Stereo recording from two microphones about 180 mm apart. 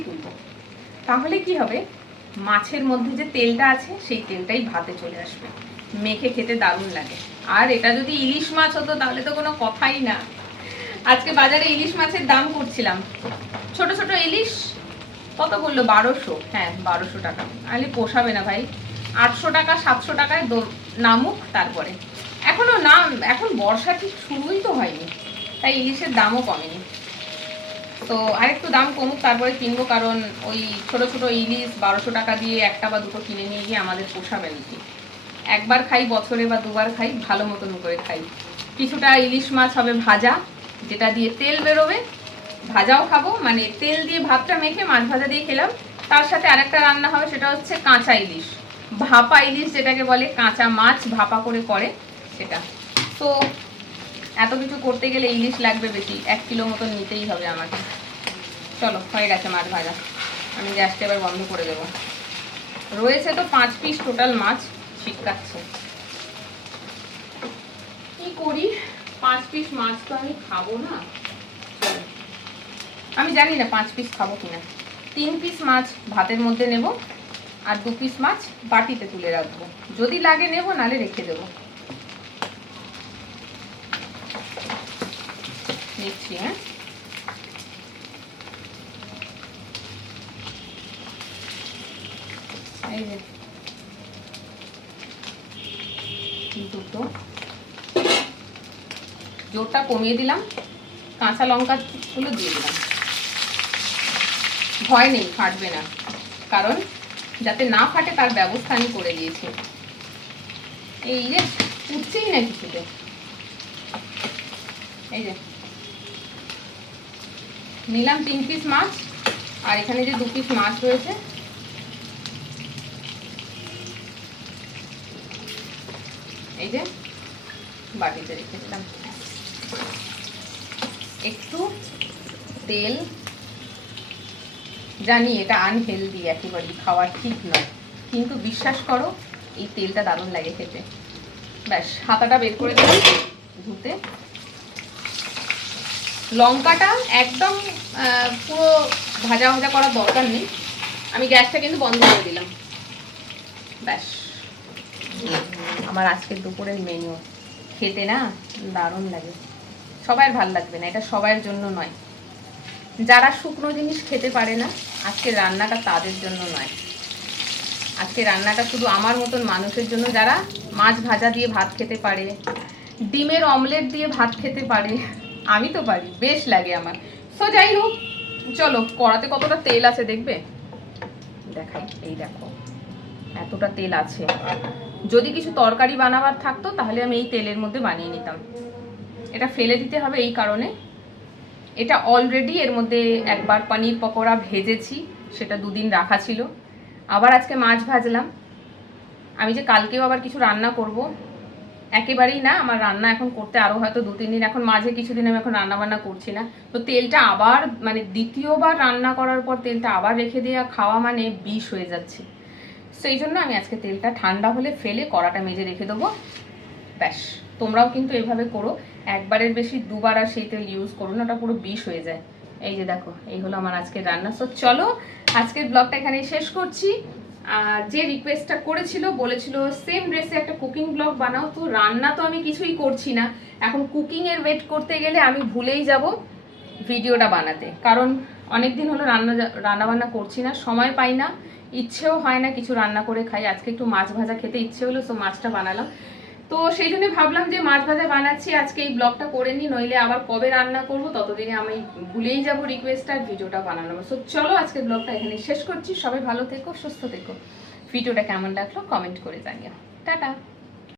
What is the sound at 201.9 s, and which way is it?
A woman's voice, 15° right (ahead or behind).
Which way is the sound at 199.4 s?
10° right (ahead or behind).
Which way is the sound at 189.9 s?
10° right (ahead or behind).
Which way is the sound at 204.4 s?
10° right (ahead or behind).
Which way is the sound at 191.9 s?
10° right (ahead or behind).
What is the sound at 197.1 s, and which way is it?
A woman's voice, 10° right (ahead or behind).